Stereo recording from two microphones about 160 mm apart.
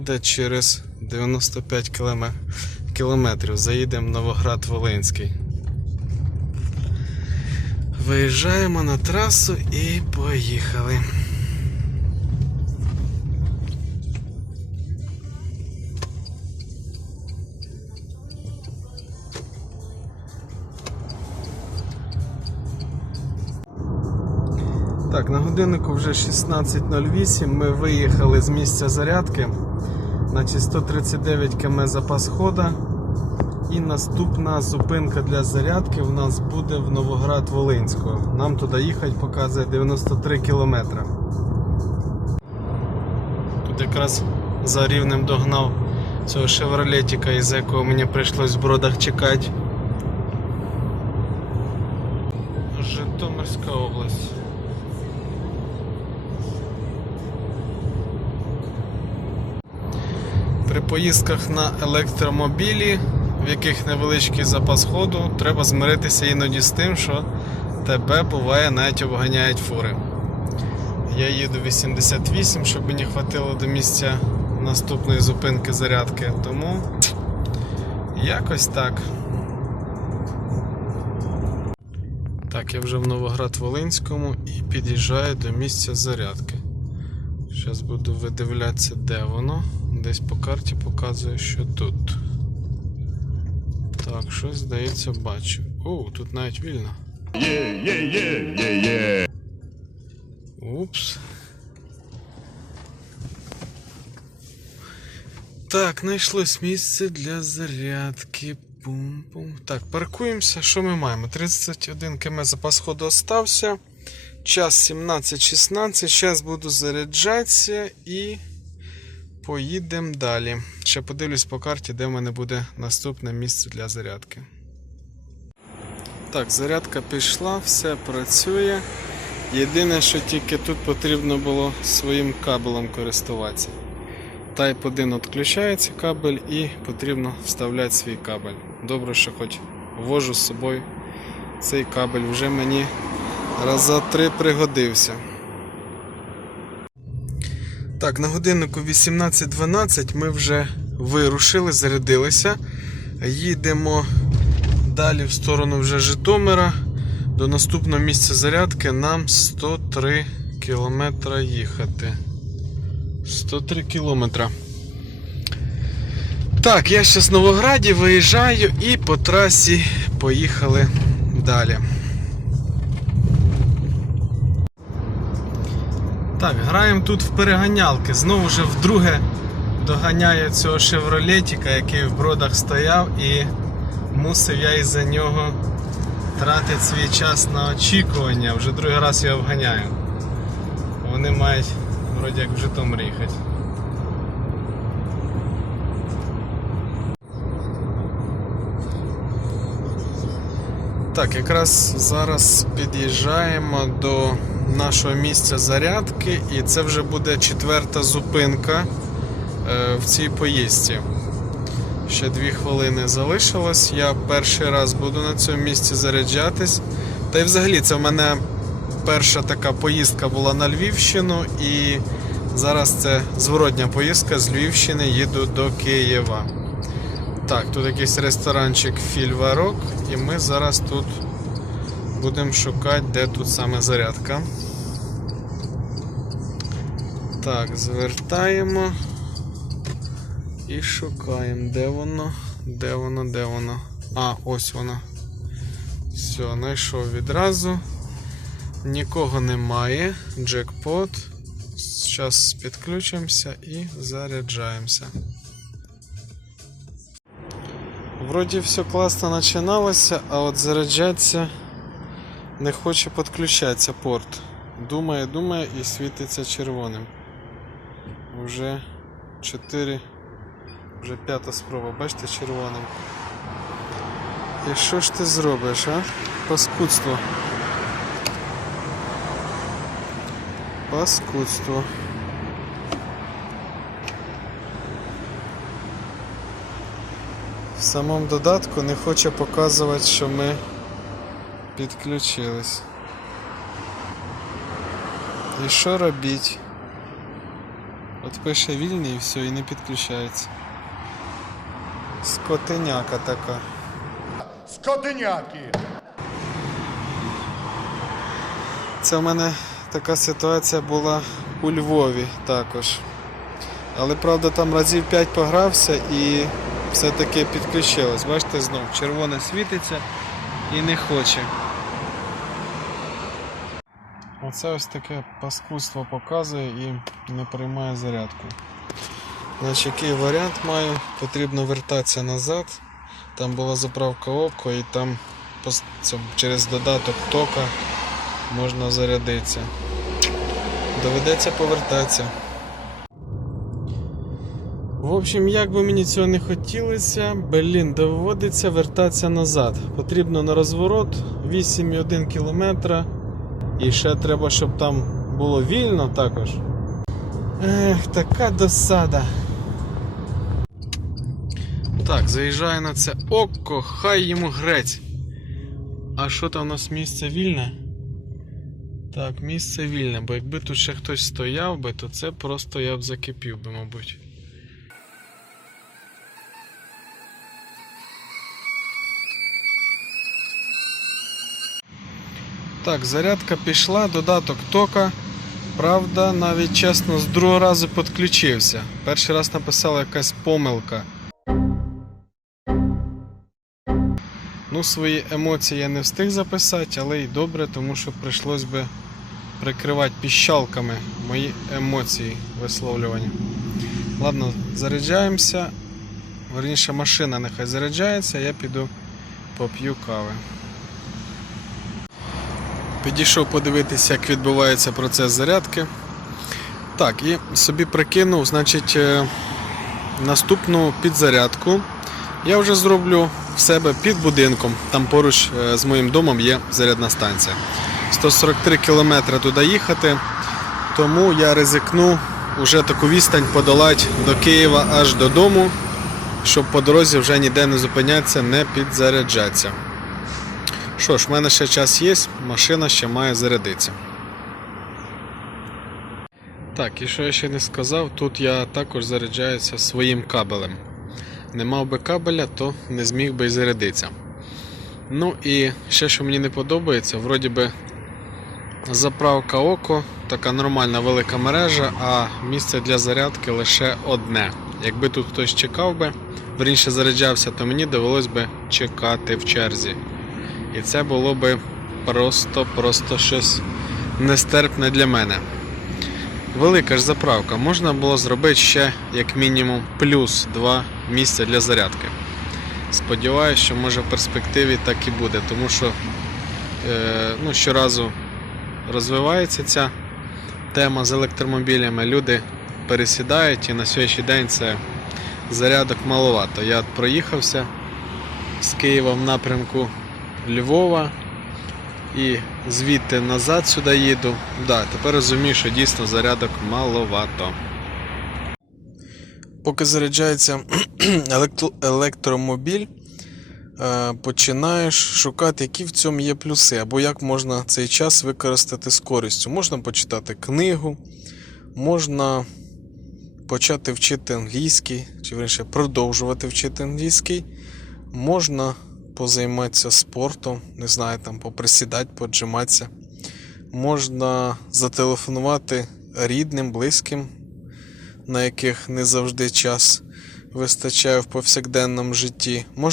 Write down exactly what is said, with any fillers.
Де через дев'яносто п'ять кілометрів заїдемо в Новоград-Волинський. Виїжджаємо на трасу і поїхали. Так, на годиннику вже шістнадцять нуль вісім, ми виїхали з місця зарядки. Значить, сто тридцять дев'ять кілометрів запас хода. І наступна зупинка для зарядки в нас буде в Новоград-Волинську. Нам туди їхати показує дев'яносто три кілометри. Тут якраз за Рівнем догнав цього шевролетика, із якого мені прийшлось в Бродах чекати. Житомирська область. При поїздках на електромобілі, в яких невеличкий запас ходу, треба змиритися іноді з тим, що тебе буває навіть обганяють фури. Я їду вісімдесят вісім, щоб мені хватило до місця наступної зупинки зарядки, тому якось так. Так, я вже в Новоград-Волинському і під'їжджаю до місця зарядки. Зараз буду видивлятися, де воно. Десь по карті показує, що тут. Так, щось, здається, бачу. О, тут навіть вільно. Є-є-є-є-є. Упс. Так, знайшлось місце для зарядки. Пум-пум. Так, паркуємося. Що ми маємо? тридцять один кілометр запас ходу остався. Час сімнадцять шістнадцять. Зараз буду заряджатися і поїдемо далі. Ще подивлюсь по карті, де в мене буде наступне місце для зарядки. Так, зарядка пішла, все працює. Єдине, що тільки тут потрібно було своїм кабелем користуватися. Тайп один відключається кабель і потрібно вставляти свій кабель. Добре, що хоч вожу з собою цей кабель, вже мені раза три пригодився. Так, на годиннику вісімнадцять дванадцять ми вже вирушили, зарядилися. Їдемо далі в сторону вже Житомира. До наступного місця зарядки нам сто три кілометри їхати. сто три кілометри. Так, я зараз в Новограді виїжджаю і по трасі поїхали далі. Так, граємо тут в переганялки. Знову вже вдруге доганяю цього шевролетика, який в Бродах стояв, і мусив я із-за нього тратити свій час на очікування. Вже другий раз його обганяю. Вони мають вроді як в Житомир їхати. Так, якраз зараз під'їжджаємо до нашого місця зарядки, і це вже буде четверта зупинка е, в цій поїздці. Ще дві хвилини залишилось, я перший раз буду на цьому місці заряджатись. Та й взагалі це в мене перша така поїздка була на Львівщину, і зараз це зворотня поїздка, з Львівщини їду до Києва. Так, тут якийсь ресторанчик Фільварок, і ми зараз тут будемо шукати, де тут саме зарядка. Так, звертаємо і шукаємо, де воно, де воно, де воно. А, ось воно. Все, знайшов відразу. Нікого немає. Джекпот. Зараз підключимося і заряджаємося. Вроді все класно починалося, а от заряджатися не хоче підключатися порт. Думає, думає і світиться червоним. Вже чотири, вже п'ята спроба, бачите, червоним. І що ж ти зробиш, а? Паскудство. Паскудство. В самому додатку не хоче показувати, що ми підключились. І що робіть? От пише вільний і все, і не підключається. Скотиняка така. Скотиняки! Це в мене така ситуація була у Львові також. Але правда там разів п'ять погрався і все-таки підключилось. Бачите, знов червоне світиться і не хоче. Оце ось таке паскудство показує і не приймає зарядку. Значить, який варіант маю? Потрібно вертатися назад. Там була заправка ОККО і там через додаток тока можна зарядитися. Доведеться повертатися. В общем, як би мені цього не хотілося, блін, доводиться вертатися назад. Потрібно на розворот вісім цілих одна десята кілометра. І ще треба, щоб там було вільно також. Ех, така досада. Так, заїжджаю на це ОККО, хай йому грець. А що там у нас місце вільне? Так, місце вільне, бо якби тут ще хтось стояв би, то це просто я б закипів би, мабуть. Так, зарядка пішла, додаток тока. Правда, навіть чесно, з другого разу підключився. Перший раз написала якась помилка. Ну, свої емоції я не встиг записати, але й добре, тому що прийшлось би прикривати піщалками мої емоції висловлювання. Ладно, заряджаємося. Верніше, машина нехай заряджається, а я піду поп'ю кави. Підійшов подивитися, як відбувається процес зарядки. Так, і собі прикинув, значить, наступну підзарядку я вже зроблю в себе під будинком. Там поруч з моїм домом є зарядна станція. сто сорок три кілометри туди їхати, тому я ризикну вже таку відстань подолати до Києва аж додому, щоб по дорозі вже ніде не зупинятися, не підзаряджатися. Що ж, в мене ще час є, машина ще має зарядитися. Так, і що я ще не сказав, тут я також заряджаюся своїм кабелем. Не мав би кабеля, то не зміг би і зарядитися. Ну і ще що мені не подобається, вроді би заправка ОККО, така нормальна велика мережа, а місце для зарядки лише одне. Якби тут хтось чекав би, верніше заряджався, то мені довелось би чекати в черзі. І це було би просто-просто щось нестерпне для мене. Велика ж заправка. Можна було зробити ще, як мінімум, плюс два місця для зарядки. Сподіваюсь, що може в перспективі так і буде, тому що е, ну, щоразу розвивається ця тема з електромобілями. Люди пересідають і на сьогоднішній день це зарядок маловато. Я проїхався з Києва в напрямку Львова і звідти назад сюди їду. Да, тепер розумію, що дійсно зарядок маловато. Поки заряджається електро електромобіль, починаєш шукати, які в цьому є плюси, або як можна цей час використати з користю. Можна почитати книгу, можна почати вчити англійський, чи вірніше продовжувати вчити англійський, можна позайматися спортом, не знаю, там поприсідати, поджиматися. Можна зателефонувати рідним, близьким, на яких не завжди час вистачає в повсякденному житті. Можна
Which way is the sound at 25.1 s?
10° right (ahead or behind).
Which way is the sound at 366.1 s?
25° right (ahead or behind).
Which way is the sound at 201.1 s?
15° right (ahead or behind).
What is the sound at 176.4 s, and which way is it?
Speech, 5° left (ahead or behind).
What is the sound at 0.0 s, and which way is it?
Speech, centre (ahead or behind).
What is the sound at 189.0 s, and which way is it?
Speech, 5° left (ahead or behind).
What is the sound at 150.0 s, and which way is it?
Speech, 20° right (ahead or behind).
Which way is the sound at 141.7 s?
5° right (ahead or behind).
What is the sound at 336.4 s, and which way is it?
Speech, 5° right (ahead or behind).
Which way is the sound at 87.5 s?
Centre (ahead or behind).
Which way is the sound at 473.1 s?
30° right (ahead or behind).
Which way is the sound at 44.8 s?
Centre (ahead or behind).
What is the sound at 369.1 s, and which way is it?
Speech, 45° right (ahead or behind).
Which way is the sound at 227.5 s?
15° right (ahead or behind).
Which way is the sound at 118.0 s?
10° right (ahead or behind).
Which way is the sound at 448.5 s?
5° right (ahead or behind).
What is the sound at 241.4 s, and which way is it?
Music, 35° left (ahead or behind).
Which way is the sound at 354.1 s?
30° right (ahead or behind).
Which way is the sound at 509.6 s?
Centre (ahead or behind).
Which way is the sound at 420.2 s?
5° right (ahead or behind).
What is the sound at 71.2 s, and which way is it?
Speech, 5° right (ahead or behind).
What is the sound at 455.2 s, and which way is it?
Speech, 5° right (ahead or behind).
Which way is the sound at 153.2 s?
10° right (ahead or behind).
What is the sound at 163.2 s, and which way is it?
Speech, 40° right (ahead or behind).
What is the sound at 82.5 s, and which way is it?
Speech, 10° right (ahead or behind).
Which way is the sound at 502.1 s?
25° right (ahead or behind).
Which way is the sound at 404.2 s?
Centre (ahead or behind).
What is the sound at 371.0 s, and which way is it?
Speech, 20° right (ahead or behind).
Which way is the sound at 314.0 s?
10° right (ahead or behind).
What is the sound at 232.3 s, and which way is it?
Speech, 10° right (ahead or behind).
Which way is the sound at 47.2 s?
Centre (ahead or behind).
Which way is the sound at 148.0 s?
5° left (ahead or behind).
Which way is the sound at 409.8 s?
5° left (ahead or behind).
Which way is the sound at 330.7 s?
10° right (ahead or behind).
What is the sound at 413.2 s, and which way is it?
Speech, centre (ahead or behind).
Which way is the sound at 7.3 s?
Centre (ahead or behind).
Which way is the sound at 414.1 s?
Centre (ahead or behind).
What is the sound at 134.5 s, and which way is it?
Speech, 5° right (ahead or behind).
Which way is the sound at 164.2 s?
30° right (ahead or behind).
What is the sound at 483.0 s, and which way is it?
Speech, 10° right (ahead or behind).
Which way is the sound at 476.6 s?
10° right (ahead or behind).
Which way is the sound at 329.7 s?
Centre (ahead or behind).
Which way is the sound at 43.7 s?
Centre (ahead or behind).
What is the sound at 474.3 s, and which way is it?
Speech, 10° right (ahead or behind).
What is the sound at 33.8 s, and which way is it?
Speech, 15° right (ahead or behind).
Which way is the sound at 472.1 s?
10° right (ahead or behind).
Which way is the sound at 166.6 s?
25° right (ahead or behind).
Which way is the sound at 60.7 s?
10° right (ahead or behind).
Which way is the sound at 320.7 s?
10° right (ahead or behind).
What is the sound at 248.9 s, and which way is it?
Speech, 5° right (ahead or behind).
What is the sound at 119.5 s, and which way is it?
Speech, 15° right (ahead or behind).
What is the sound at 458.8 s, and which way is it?
Speech, 10° right (ahead or behind).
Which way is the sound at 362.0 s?
5° right (ahead or behind).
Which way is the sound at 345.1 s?
30° right (ahead or behind).